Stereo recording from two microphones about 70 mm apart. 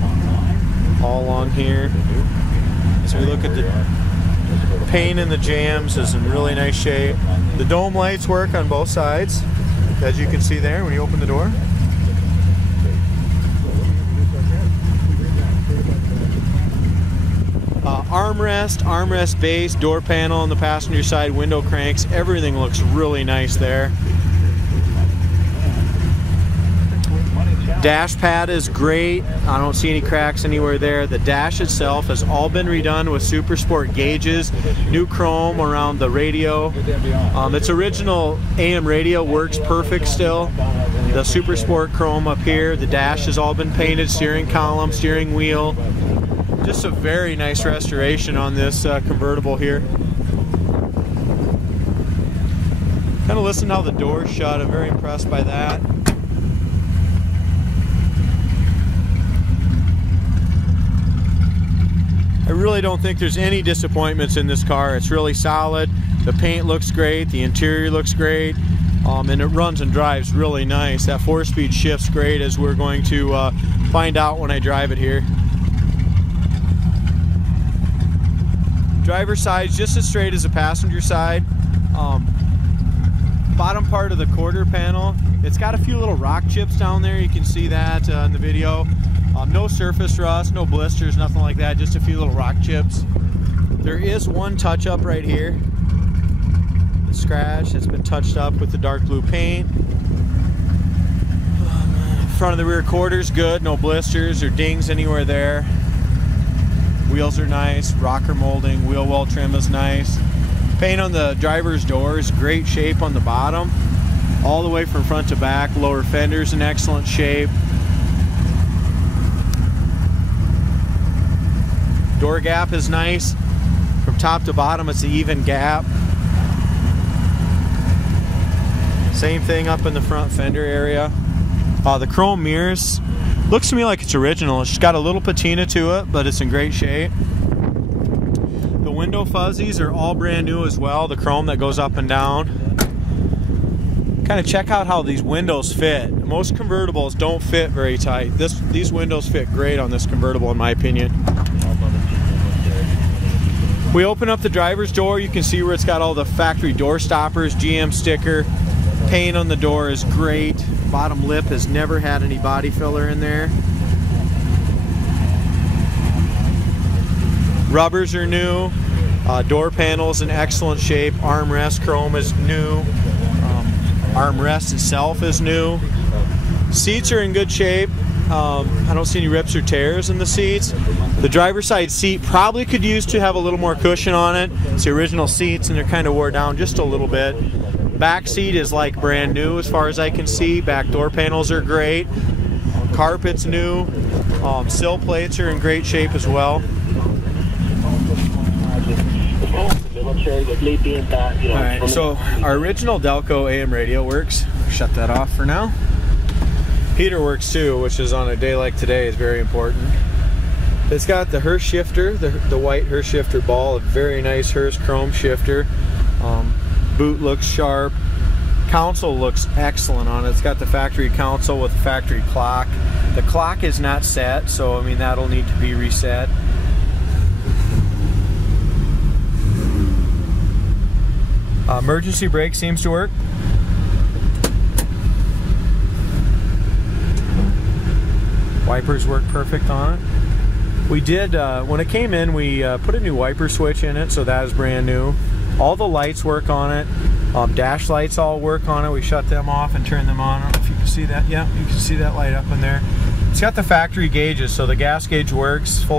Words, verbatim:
all along here. As we look at the paint and the jams is in really nice shape. The dome lights work on both sides, as you can see there when you open the door. Uh, armrest, armrest base, door panel on the passenger side, window cranks, everything looks really nice there. Dash pad is great. I don't see any cracks anywhere there. The dash itself has all been redone with Super Sport gauges, new chrome around the radio. Um, its original A M radio works perfect still. The Super Sport chrome up here, the dash has all been painted, steering column, steering wheel. Just a very nice restoration on this uh, convertible here. Kind of listen to how the doors shut. I'm very impressed by that. I really don't think there's any disappointments in this car. It's really solid. The paint looks great. The interior looks great. Um, and it runs and drives really nice. That four-speed shift's great, as we're going to uh, find out when I drive it here. Driver's side's just as straight as the passenger side. Um, bottom part of the quarter panel, it's got a few little rock chips down there. You can see that uh, in the video. Um, no surface rust, no blisters, nothing like that, just a few little rock chips. There is one touch up right here. The scratch that's been touched up with the dark blue paint. Front of the rear quarter's good, no blisters or dings anywhere there. Wheels are nice, rocker molding, wheel well trim is nice. Paint on the driver's doors, great shape on the bottom. All the way from front to back, lower fenders in excellent shape. Door gap is nice. From top to bottom, it's an even gap. Same thing up in the front fender area. Uh, the chrome mirrors, looks to me like it's original. It's got a little patina to it, but it's in great shape. The window fuzzies are all brand new as well. The chrome that goes up and down. Kind of check out how these windows fit. Most convertibles don't fit very tight. This, these windows fit great on this convertible, in my opinion. We open up the driver's door, you can see where it's got all the factory door stoppers, G M sticker. Paint on the door is great. Bottom lip has never had any body filler in there. Rubbers are new. Uh, door panels in excellent shape. Armrest chrome is new. Um, armrest itself is new. Seats are in good shape. Um, I don't see any rips or tears in the seats. The driver's side seat probably could use to have a little more cushion on it. It's the original seats and they're kind of wore down just a little bit. Back seat is like brand new as far as I can see. Back door panels are great. Carpet's new. Um, sill plates are in great shape as well. Alright, so our original Delco A M radio works. Shut that off for now. Heater works too, which is on a day like today is very important. It's got the Hurst shifter, the, the white Hurst shifter ball, a very nice Hurst chrome shifter. Um, boot looks sharp. Console looks excellent on it. It's got the factory console with the factory clock. The clock is not set, so I mean that'll need to be reset. Uh, emergency brake seems to work. Wipers work perfect on it. We did, uh, when it came in, we uh, put a new wiper switch in it, so that is brand new. All the lights work on it. Um, dash lights all work on it. We shut them off and turn them on. I don't know if you can see that. Yeah, you can see that light up in there. It's got the factory gauges, so the gas gauge works. Full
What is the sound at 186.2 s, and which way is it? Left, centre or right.
Speech, centre.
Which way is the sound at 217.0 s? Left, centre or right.
Centre.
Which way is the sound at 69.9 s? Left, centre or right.
Centre.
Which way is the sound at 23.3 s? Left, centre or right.
Centre.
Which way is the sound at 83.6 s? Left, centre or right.
Centre.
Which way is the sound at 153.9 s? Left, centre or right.
Centre.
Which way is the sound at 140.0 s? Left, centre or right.
Centre.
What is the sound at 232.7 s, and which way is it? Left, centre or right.
Speech, centre.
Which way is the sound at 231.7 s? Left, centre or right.
Centre.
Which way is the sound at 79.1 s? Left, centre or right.
Centre.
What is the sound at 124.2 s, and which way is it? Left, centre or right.
Speech, centre.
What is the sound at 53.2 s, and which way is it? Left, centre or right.
Speech, centre.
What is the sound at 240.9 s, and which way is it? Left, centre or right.
Speech, left.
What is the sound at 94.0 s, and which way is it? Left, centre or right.
Speech, centre.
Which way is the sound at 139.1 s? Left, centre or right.
Centre.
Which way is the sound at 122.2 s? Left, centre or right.
Centre.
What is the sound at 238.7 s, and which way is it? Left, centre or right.
Speech, centre.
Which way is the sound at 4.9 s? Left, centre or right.
Centre.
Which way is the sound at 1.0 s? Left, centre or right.
Centre.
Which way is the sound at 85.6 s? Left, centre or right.
Left.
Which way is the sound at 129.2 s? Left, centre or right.
Centre.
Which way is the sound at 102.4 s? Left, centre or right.
Centre.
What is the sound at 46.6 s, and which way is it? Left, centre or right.
Speech, centre.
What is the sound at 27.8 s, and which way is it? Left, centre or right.
Speech, centre.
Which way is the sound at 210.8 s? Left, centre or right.
Centre.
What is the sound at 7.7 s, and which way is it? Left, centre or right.
Speech, centre.